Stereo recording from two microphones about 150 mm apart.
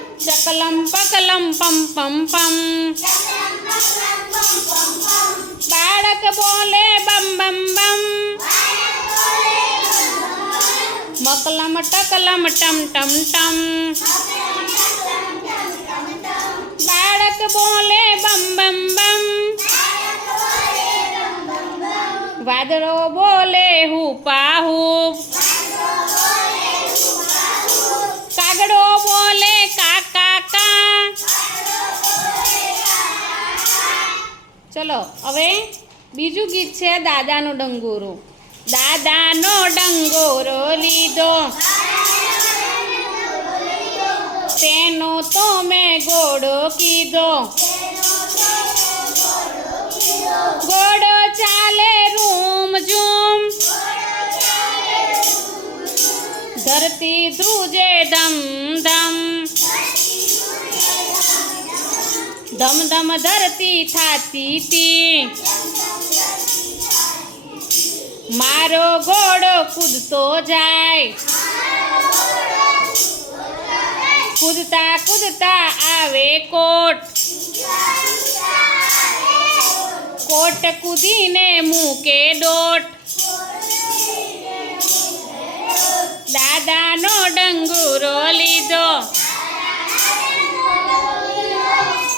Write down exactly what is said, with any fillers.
शकलं पकलं पम पम पम बालक बोले बम बम बम मकलम टकलम टम टम टम बालक बोले बम बम बम वादळो बोले हुपा हुप कागड़ो बोले का का का चलो હવે બીજું ગીત છે દાદાનો ડંગોરો દાદાનો ડંગોરો લીધો તેનો તો મેં ઘોડો કીધો ઘોડો ચાલે રૂમ ઝૂમ ધરતી ધ્રુજે ધમ ધમ ધમ ધમ ધરતી થાતી તી મારો ઘોડો કૂદતો જાય કૂદતા કૂદતા આવે કોટ કોટ કૂદીને મૂકે દોટ દાદાનો ડંગોરો લીધો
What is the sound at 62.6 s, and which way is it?
Speech, 10° right (ahead or behind).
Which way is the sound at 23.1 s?
15° right (ahead or behind).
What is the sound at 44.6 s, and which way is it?
Music, 10° right (ahead or behind).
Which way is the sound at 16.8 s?
10° right (ahead or behind).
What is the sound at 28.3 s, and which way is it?
Music, 10° right (ahead or behind).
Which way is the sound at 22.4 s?
15° right (ahead or behind).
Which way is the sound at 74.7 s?
15° right (ahead or behind).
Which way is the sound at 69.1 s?
15° right (ahead or behind).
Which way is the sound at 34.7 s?
15° right (ahead or behind).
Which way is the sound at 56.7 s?
15° right (ahead or behind).